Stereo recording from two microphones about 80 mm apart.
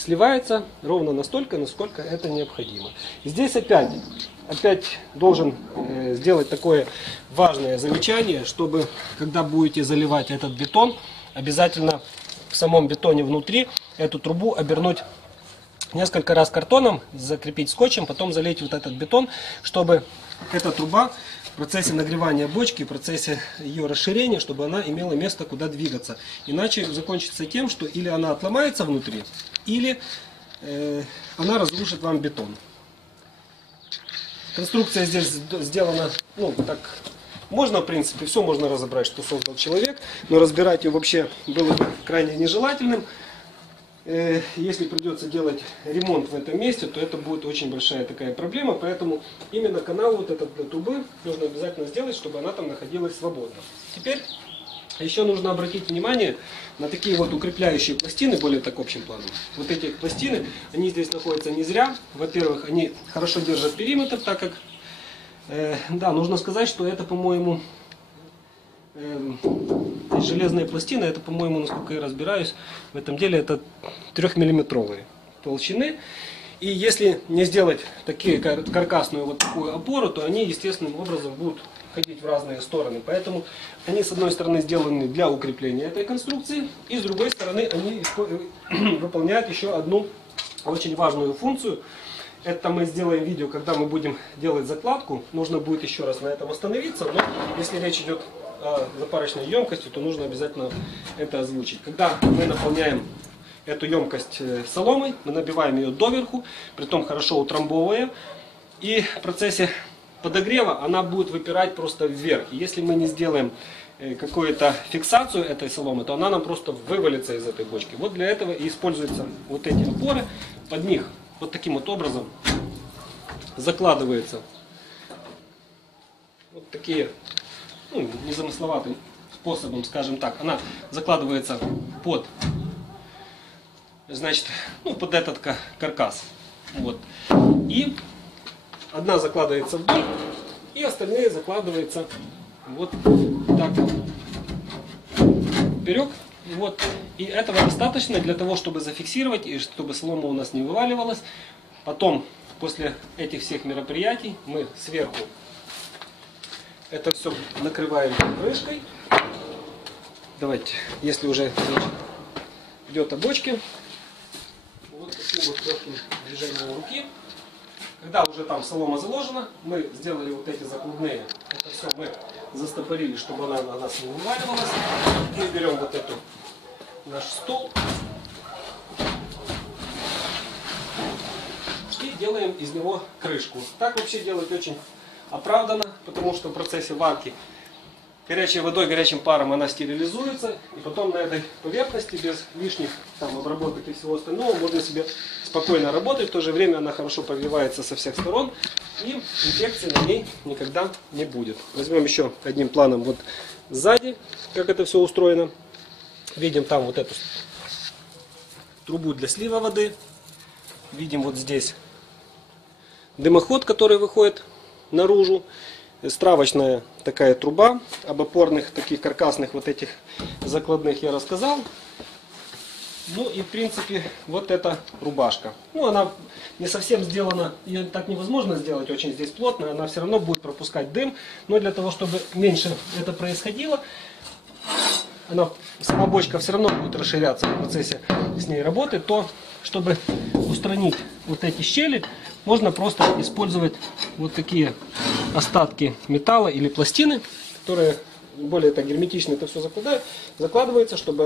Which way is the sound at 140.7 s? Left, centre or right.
Right.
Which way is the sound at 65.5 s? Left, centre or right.
Centre.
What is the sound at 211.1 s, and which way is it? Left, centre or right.
Speech, centre.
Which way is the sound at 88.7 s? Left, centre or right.
Right.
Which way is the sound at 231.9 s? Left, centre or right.
Centre.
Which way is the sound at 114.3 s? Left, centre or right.
Centre.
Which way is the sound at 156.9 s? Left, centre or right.
Centre.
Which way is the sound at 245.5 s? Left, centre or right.
Left.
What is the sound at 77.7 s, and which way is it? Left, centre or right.
Speech, centre.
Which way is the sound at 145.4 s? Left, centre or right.
Centre.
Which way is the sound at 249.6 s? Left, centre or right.
Left.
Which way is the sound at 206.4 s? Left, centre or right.
Centre.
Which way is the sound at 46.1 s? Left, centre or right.
Centre.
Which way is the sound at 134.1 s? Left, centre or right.
Centre.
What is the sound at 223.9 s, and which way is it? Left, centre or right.
Speech, centre.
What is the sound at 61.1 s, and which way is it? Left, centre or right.
Speech, left.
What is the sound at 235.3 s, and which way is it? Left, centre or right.
Speech, centre.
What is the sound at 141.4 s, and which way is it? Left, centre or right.
Speech, centre.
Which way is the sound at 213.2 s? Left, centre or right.
Centre.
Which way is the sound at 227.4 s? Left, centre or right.
Centre.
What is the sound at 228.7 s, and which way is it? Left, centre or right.
Speech, centre.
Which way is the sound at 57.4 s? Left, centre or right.
Centre.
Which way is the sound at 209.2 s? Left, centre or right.
Centre.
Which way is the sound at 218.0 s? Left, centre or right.
Left.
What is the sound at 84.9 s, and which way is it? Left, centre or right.
Speech, centre.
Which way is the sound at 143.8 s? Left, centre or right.
Centre.